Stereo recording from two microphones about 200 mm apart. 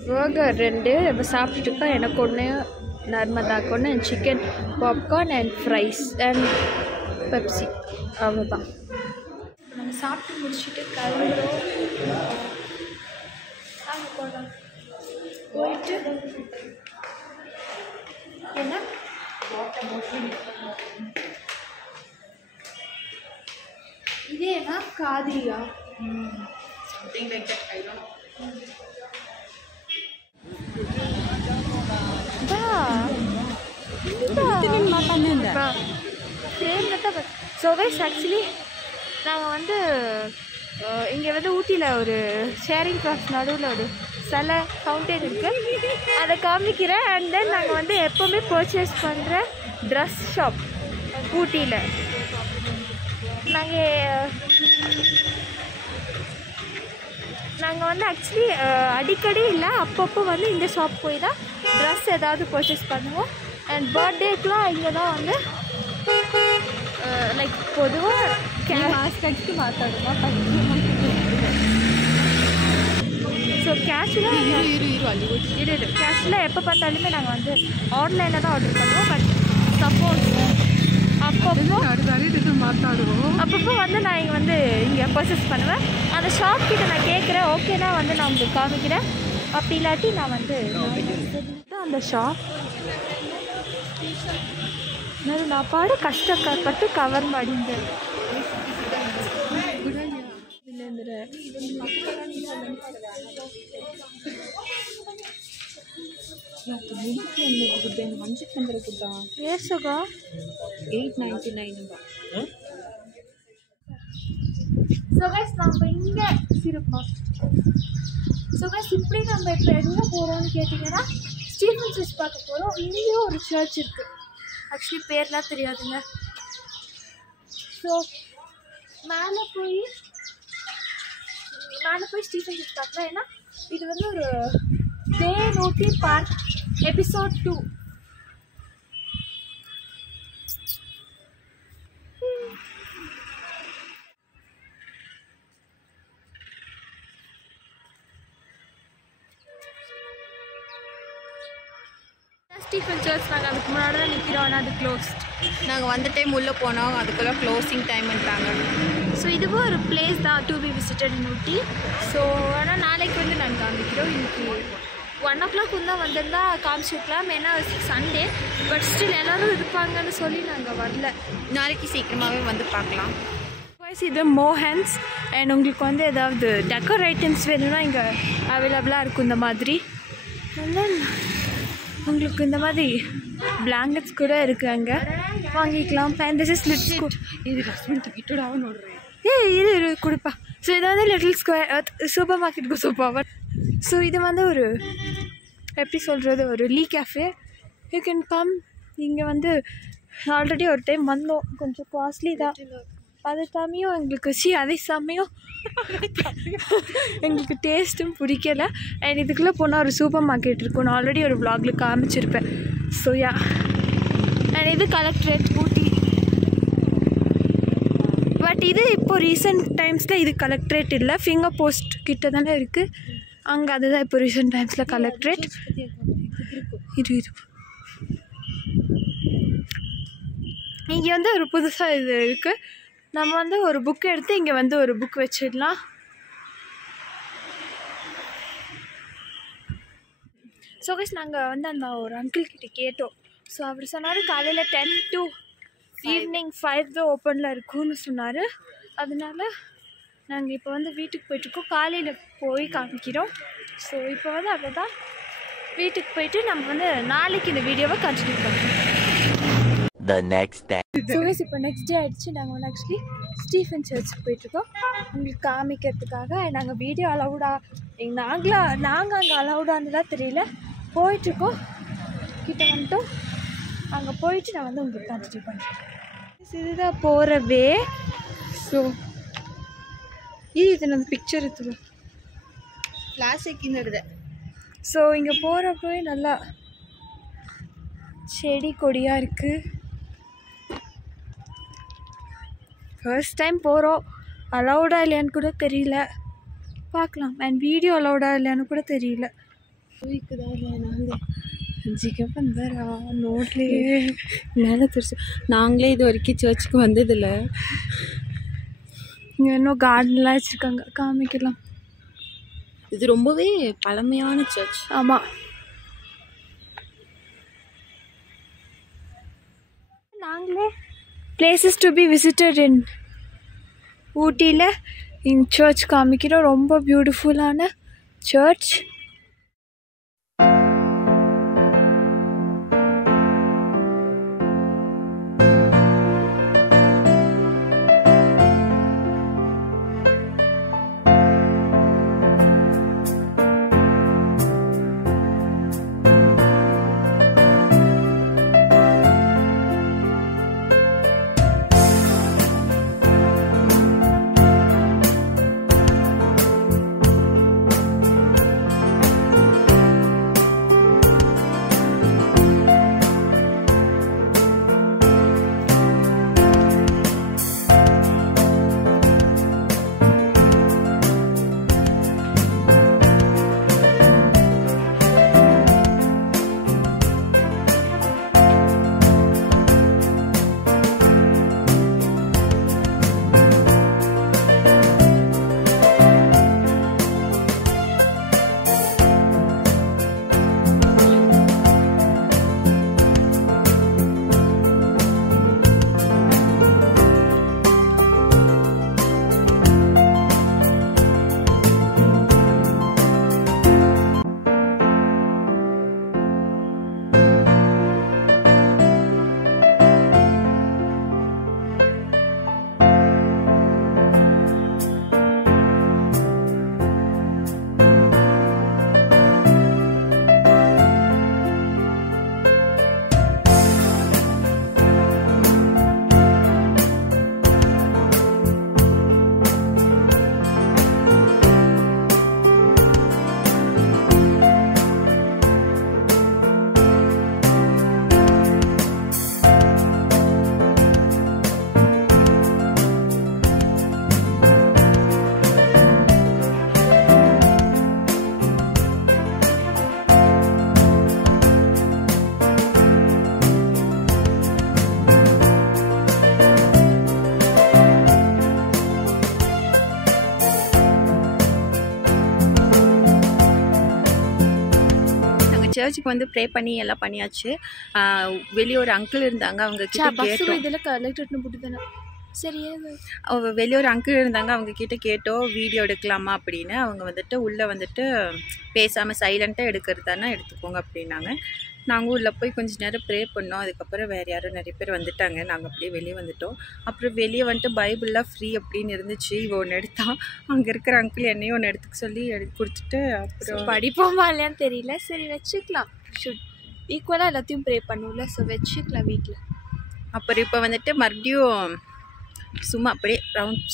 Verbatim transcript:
burger ரெண்டு நம்ம சாப்பிட்டுட்டு இருக்கோம். எனக்கு ஒன்று, நர்மதாக்கு ஒன்று, and chicken popcorn and fries and Pepsi, அவ்வளோதான். நம்ம சாப்பிட்டு முடிச்சுட்டு கிளம்புறோம். அங்கே போகலாம். போயிட்டு என்ன இதேனா Qadiriya something like that, I don't know. ba ini makanan dah frame nata. So guys, actually நாங்க வந்து இங்க வந்து ஊட்டில ஒரு ஷேரிங் கிளாஸ் நடுவுல ஒரு சில ஃபவுண்டைன் இருக்கு, அதை காமிக்கிறேன். அண்ட் தென் நாங்கள் வந்து எப்போவுமே பர்ச்சேஸ் பண்ணுற ட்ரெஸ் ஷாப் ஊட்டியில் நாங்கள் நாங்கள் வந்து ஆக்சுவலி அடிக்கடி இல்லை, அப்பப்போ வந்து இந்த ஷாப் போய் தான் ட்ரெஸ் ஏதாவது பர்ச்சேஸ் பண்ணுவோம். அண்ட் பர்த்டேக்கெலாம் இங்கே தான் வந்து லைக் பொதுவாக கேஷ்க்கு மாற்றாடுமா ஸோ கேஷ்லாம் இரு இரு கேஷ்லாம் எப்போ பார்த்தாலுமே நாங்கள் வந்து ஆன்லைனில் தான் ஆர்டர் பண்ணுவோம். பட் சப்போஸ் அப்பப்போ மாற்றாடுவோம் அப்பப்போ வந்து நான் இங்கே வந்து இங்கே பர்ச்சேஸ் பண்ணுவேன். அந்த ஷாப் கிட்ட நான் கேட்குறேன், ஓகேனா வந்து நான் உங்களுக்கு காமிக்கிறேன். அப்படி இல்லாட்டி நான் வந்து அந்த ஷாப் நான் பாடு கஷ்டப்பட்டு கவர் ಮಾಡಿದ್ದೆ. ಇಲ್ಲೆಂದರೆ ಮಂಚಕ್ಕೆ ಬಂದರೆ ಗುಡ್ಡ ಎಷ್ಟಾಗ ಏಯ್ಟ್ ನೈಂಟಿ ನೈನ್ ಅಲ್ಲ. ஸோ கைஸ் நம்ம இங்கே இருப்போம். ஸோ கைஸ் இப்படி நம்ம இப்போ எங்கே போகிறோம்னு கேட்டிங்கன்னா ஸ்டீஃபன் சர்ச் பார்க்க போகிறோம். இங்கேயும் ஒரு சர்ச் இருக்குது, ஆக்சுவலி பேர்லாம் தெரியாதுங்க. ஸோ மேலே போய் மேலே போய் ஸ்டீஃபன் சர்ச் பார்க்கலாம். ஏன்னா இது வந்து ஒரு தேன் ஊட்டி park episode two. Stephen search நாங்கள் அதுக்கு முன்னாடி தான் நிற்கிறோம், ஆனால் அது க்ளோஸ்ட். நாங்கள் வந்த டைம் உள்ளே போனோம், அதுக்குள்ளே க்ளோசிங் டைம்ட்டாங்க. ஸோ இதுவும் ஒரு பிளேஸ் தான் to be visited in Ooty. So ஆனால் நாளைக்கு வந்து நாங்கள் காமிக்கிறோம். இன்னைக்கு ஒன் ஓ கிளாக் தான் வந்திருந்தா காமிச்சிருக்கலாம், ஏன்னா சண்டே. பட் ஸ்டில் எல்லோரும் இருப்பாங்கன்னு சொல்லி நாங்கள் வரல. நாளைக்கு சீக்கிரமாகவே வந்து பார்க்கலாம். வாய்ஸ் இது மோஹன்ஸ். அண்ட் உங்களுக்கு வந்து ஏதாவது டெக்கர் ஐட்டம்ஸ் வேணும்னா இங்கே அவைலபிளாக இருக்கும் இந்த மாதிரி. அண்ட் தென் உங்களுக்கு இந்த மாதிரி பிளாங்கெட்ஸ் கூட இருக்குது, அங்கே வாங்கிக்கலாம். And this is little school. இது ஹஸ்பண்ட் கிட்டடாக நோடுறேன். ஏ இது இரு கொடுப்பா. ஸோ இது வந்து லிட்டில் ஸ்கொயர் சூப்பர் மார்க்கெட்டுக்கு சூப்பர். ஸோ இது வந்து ஒரு எப்படி சொல்கிறது, ஒரு லீ கேஃபே. You can come. இங்கே வந்து ஆல்ரெடி ஒரு டைம் வந்தோம், கொஞ்சம் காஸ்ட்லி தான். அதே சமயம் எங்களுக்கு சி அதே சமயம் எங்களுக்கு டேஸ்ட்டும் பிடிக்கலை. அண்ட் இதுக்குள்ளே போனால் ஒரு சூப்பர் மார்க்கெட் இருக்கும், நான் ஆல்ரெடி ஒரு வ்ளாகில் காமிச்சிருப்பேன். So yeah. அண்ட் இது கலெக்ட்ரேட் ஊட்டி. பட் இது இப்போது ரீசெண்ட் டைம்ஸில் இது கலெக்ட்ரேட் இல்லை, ஃபிங்கர் போஸ்ட் கிட்ட தானே இருக்குது அங்கே. அதுதான் இப்போ ரீசெண்ட் டைம்ஸில் கலெக்ட்ரேட். இது இது இங்கே வந்து ஒரு புதுசாக இது இருக்குது. நம்ம வந்து ஒரு புக் எடுத்து இங்கே வந்து ஒரு புக் வச்சிடலாம். ஸோ கைஸ் நாங்கள் வந்து அந்த ஒரு அங்கிள் கிட்ட கேட்டோம். ஸோ அவர் சொன்னார் காலையில் டென் டு ஈவினிங் ஃபைவ் தான் ஓப்பனில் இருக்கும்னு சொன்னார். அதனால நாங்கள் இப்போ வந்து வீட்டுக்கு போயிட்டுருக்கோம். காலையில் போய் காமிக்கிறோம். ஸோ இப்போ வந்து அப்படி தான் வீட்டுக்கு போயிட்டு நம்ம வந்து நாளைக்கு இந்த வீடியோவை கண்டினியூ பண்ணுறோம். The next day. So guys, இப்போ நெக்ஸ்ட் டே ஆயிடுச்சு. நாங்கள் வந்து ஆக்சுவலி ஸ்டீஃபன் சர்ச்சுக்கு போயிட்டுருக்கோம் உங்களுக்கு காமிக்கிறதுக்காக. நாங்கள் வீடியோ அலவுடா எங்கள் நாங்களா நாங்கள் அங்கே அலவுடான்னுலாம் தெரியல. போயிட்டுருக்கோம், கிட்ட வந்துட்டோம். அங்கே போயிட்டு நான் வந்து உங்களுக்கு கண்டினியூ பண்ணுறேன். இதுதான் போகிறவே. ஸோ இது நம்ம பிக்சர் எடுத்துவோம் ஃப்ளாஷிக்கின்னு. ஸோ இங்கே போகிறப்பவே நல்லா செடி கொடியாக இருக்குது. ஃபர்ஸ்ட் டைம் போகிறோம், அலவுடா இல்லையான்னு கூட தெரியல, பார்க்கலாம். அண்ட் வீடியோ அலவுடா இல்லையான்னு கூட தெரியல. வீக்குதா இல்லையா நாங்கள் அஞ்சுக்க வந்தாரா நோட்லேயே மேலே தெரிச்சு. நாங்களே இது வரைக்கும் சர்ச்சுக்கு வந்ததில்லை. இங்கே இன்னும் கார்டன்லாம் வச்சுருக்காங்க, காமிக்கலாம். இது ரொம்பவே பழமையான சர்ச். ஆமாம், நாங்களே பிளேசஸ் டு பி விசிட்டட் இன் ஊட்டியில் இந்த சர்ச் காமிக்கிறோம். ரொம்ப பியூட்டிஃபுல்லான சர்ச். சர்ச்சுக்கு வந்து ப்ரே பண்ணி எல்லாம் பண்ணியாச்சு. வெளியே ஒரு அங்கிள் இருந்தாங்க, அவங்க கிட்ட கேட்டோம். இதெல்லாம் கலெக்டர்னு போட்டு தானே சரியா வெளியே ஒரு அங்கிள் இருந்தாங்க, அவங்க கிட்ட கேட்டோம் வீடியோ எடுக்கலாமா அப்படின்னு. அவங்க வந்துட்டு உள்ளே வந்துட்டு பேசாமல் சைலண்ட்டாக எடுக்கிறதானா எடுத்துக்கோங்க அப்படின்னாங்க. நாங்கள் உள்ளே போய் கொஞ்சம் நேரம் ப்ரே பண்ணோம். அதுக்கப்புறம் வேறு யாரும் நிறைய பேர் வந்துட்டாங்க. நாங்கள் அப்படியே வெளியே வந்துட்டோம். அப்புறம் வெளியே வந்துட்டு பைபிள்லாம் ஃப்ரீ அப்படின்னு இருந்துச்சு. இவ ஒன்று எடுத்தான், அங்கே இருக்கிற அங்கிள் என்னையும் ஒன்று எடுத்துக்க சொல்லி எடுத்து கொடுத்துட்டு அப்புறம் படிப்போமா இல்லையான்னு தெரியல. சரி வச்சுக்கலாம், ஷுட் ஈக்குவலாக எல்லாத்தையும் ப்ரே பண்ணுவோம்ல, ஸோ வச்சுக்கலாம் வீட்டில். அப்புறம் இப்போ வந்துட்டு மறுபடியும் சும்மா அப்படியே ரவுண்ட்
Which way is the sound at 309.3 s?
15° right (ahead or behind).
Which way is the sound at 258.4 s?
55° right (ahead or behind).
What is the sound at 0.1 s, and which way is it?
A woman's voice, centre (ahead or behind).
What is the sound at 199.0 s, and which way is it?
A woman's voice, 10° left (ahead or behind).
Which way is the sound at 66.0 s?
15° left (ahead or behind).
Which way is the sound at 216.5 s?
35° left (ahead or behind).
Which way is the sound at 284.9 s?
10° right (ahead or behind).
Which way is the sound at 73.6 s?
Centre (ahead or behind).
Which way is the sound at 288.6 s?
15° left (ahead or behind).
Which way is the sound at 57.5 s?
10° right (ahead or behind).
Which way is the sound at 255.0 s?
55° right (ahead or behind).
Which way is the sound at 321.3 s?
10° left (ahead or behind).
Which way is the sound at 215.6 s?
15° right (ahead or behind).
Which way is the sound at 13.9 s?
Centre (ahead or behind).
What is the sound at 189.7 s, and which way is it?
A woman's voice, centre (ahead or behind).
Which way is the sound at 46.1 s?
15° right (ahead or behind).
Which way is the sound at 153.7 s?
15° right (ahead or behind).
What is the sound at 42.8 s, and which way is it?
Speech, centre (ahead or behind).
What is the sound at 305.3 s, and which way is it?
Speech, 25° left (ahead or behind).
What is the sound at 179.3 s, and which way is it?
Speech, centre (ahead or behind).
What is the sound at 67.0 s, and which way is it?
Speech, 15° right (ahead or behind).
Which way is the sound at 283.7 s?
50° right (ahead or behind).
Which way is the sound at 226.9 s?
15° left (ahead or behind).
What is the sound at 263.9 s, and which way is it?
A woman's voice, 15° right (ahead or behind).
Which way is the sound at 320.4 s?
Centre (ahead or behind).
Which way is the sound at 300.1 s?
45° left (ahead or behind).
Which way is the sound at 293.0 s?
Centre (ahead or behind).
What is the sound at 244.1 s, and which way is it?
Speech, 15° left (ahead or behind).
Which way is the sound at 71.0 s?
Centre (ahead or behind).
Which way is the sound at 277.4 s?
10° left (ahead or behind).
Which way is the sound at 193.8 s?
15° left (ahead or behind).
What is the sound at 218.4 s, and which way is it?
Speech, 20° left (ahead or behind).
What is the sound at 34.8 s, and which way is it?
Vehicle, 15° left (ahead or behind).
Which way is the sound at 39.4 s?
Centre (ahead or behind).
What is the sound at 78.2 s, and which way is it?
Speech, centre (ahead or behind).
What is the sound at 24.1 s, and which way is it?
Clapping, centre (ahead or behind).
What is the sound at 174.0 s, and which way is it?
Speech, 15° left (ahead or behind).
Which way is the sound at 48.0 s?
15° right (ahead or behind).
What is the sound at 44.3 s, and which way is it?
Speech, 15° right (ahead or behind).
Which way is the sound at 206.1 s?
Centre (ahead or behind).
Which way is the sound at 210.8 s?
Centre (ahead or behind).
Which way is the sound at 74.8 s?
20° right (ahead or behind).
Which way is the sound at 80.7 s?
50° right (ahead or behind).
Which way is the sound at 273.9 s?
10° right (ahead or behind).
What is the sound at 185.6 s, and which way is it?
A woman's voice, 15° right (ahead or behind).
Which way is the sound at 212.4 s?
15° right (ahead or behind).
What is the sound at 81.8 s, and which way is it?
Speech, 15° right (ahead or behind).